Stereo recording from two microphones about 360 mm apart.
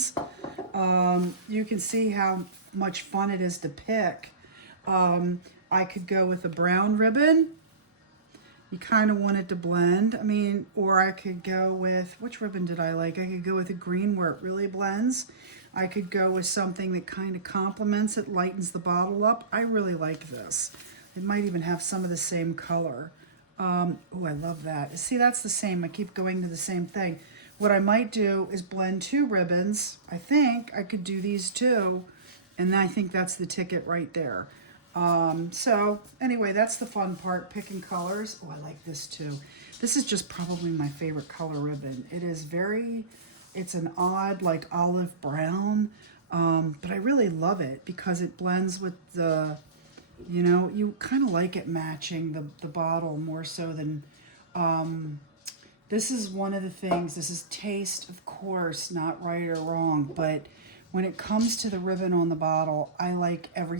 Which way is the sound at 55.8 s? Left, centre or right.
Right.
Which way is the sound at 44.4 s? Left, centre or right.
Right.